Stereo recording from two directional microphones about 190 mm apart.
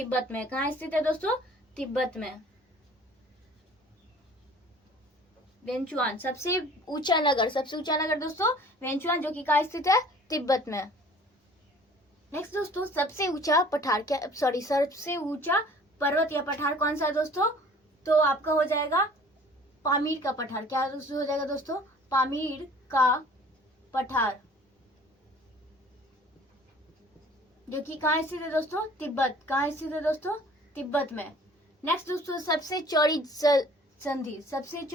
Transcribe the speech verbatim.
तिब्बत में। कहाँ स्थित है दोस्तों? तिब्बत में। वेंचुआन सबसे ऊंचा नगर, सबसे ऊंचा नगर दोस्तों वेंचुआन, जो कि कहाँ स्थित है? तिब्बत में। नेक्स्ट दोस्तों सबसे ऊंचा पठार, क्या सॉरी सबसे ऊंचा पर्वत या पठार कौन सा है दोस्तों? तो आपका हो जाएगा पामीर का पठार। क्या हो जाएगा दोस्तों? पामीर का पठार, जो कि कहाँ स्थित है दोस्तों? तिब्बत। कहाँ स्थित है दोस्तों? तिब्बत में। नेक्स्ट दोस्तों सबसे चौड़ी संधि, सबसे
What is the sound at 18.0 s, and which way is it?
A woman's voice, 15° left (ahead or behind).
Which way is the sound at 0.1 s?
10° left (ahead or behind).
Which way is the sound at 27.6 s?
10° left (ahead or behind).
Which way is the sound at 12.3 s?
10° left (ahead or behind).